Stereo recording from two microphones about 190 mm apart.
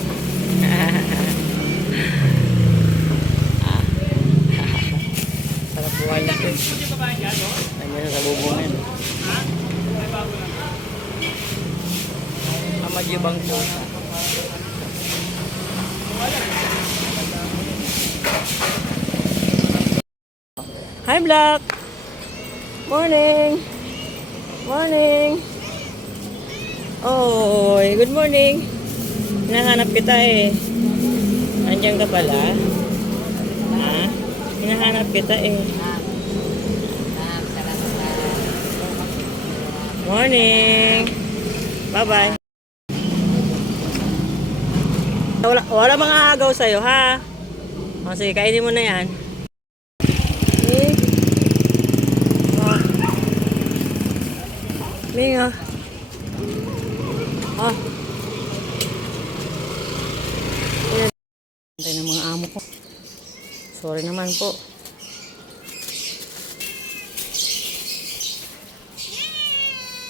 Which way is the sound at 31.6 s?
25° right (ahead or behind).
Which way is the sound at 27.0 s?
15° right (ahead or behind).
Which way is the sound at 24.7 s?
15° right (ahead or behind).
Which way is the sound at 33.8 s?
30° right (ahead or behind).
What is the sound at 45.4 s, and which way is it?
Speech, 15° right (ahead or behind).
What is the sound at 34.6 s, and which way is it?
Speech, 30° right (ahead or behind).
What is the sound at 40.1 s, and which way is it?
Speech, 20° right (ahead or behind).